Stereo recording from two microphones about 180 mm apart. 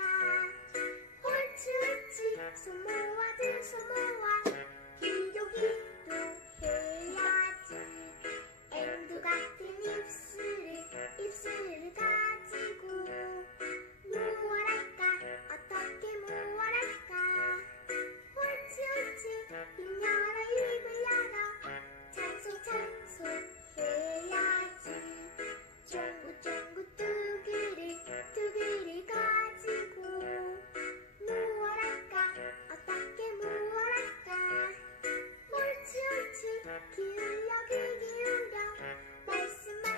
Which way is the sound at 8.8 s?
45° left (ahead or behind).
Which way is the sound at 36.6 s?
45° left (ahead or behind).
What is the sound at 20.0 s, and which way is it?
Child singing, 45° left (ahead or behind).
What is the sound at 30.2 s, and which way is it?
Music, 45° left (ahead or behind).